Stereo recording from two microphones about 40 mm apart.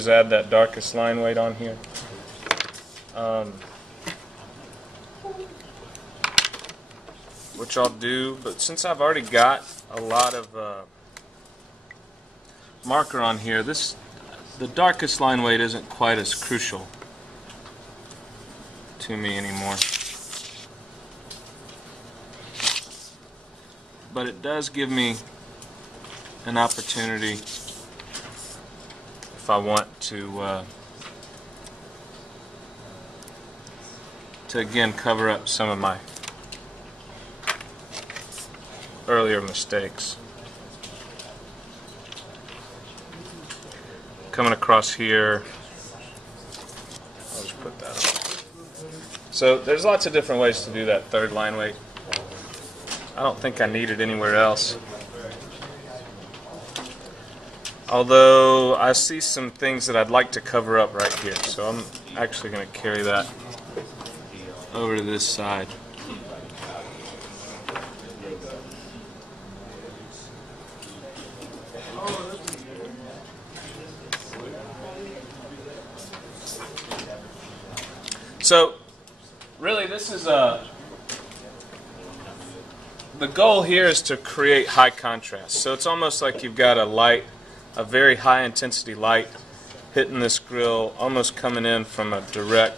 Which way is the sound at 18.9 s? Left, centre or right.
Centre.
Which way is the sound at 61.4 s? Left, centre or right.
Centre.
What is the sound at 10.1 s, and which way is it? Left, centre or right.
Speech, centre.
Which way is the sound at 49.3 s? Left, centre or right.
Centre.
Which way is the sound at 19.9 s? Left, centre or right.
Centre.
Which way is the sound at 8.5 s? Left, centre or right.
Centre.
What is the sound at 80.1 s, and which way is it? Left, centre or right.
Speech, right.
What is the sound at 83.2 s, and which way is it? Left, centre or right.
A man's voice, centre.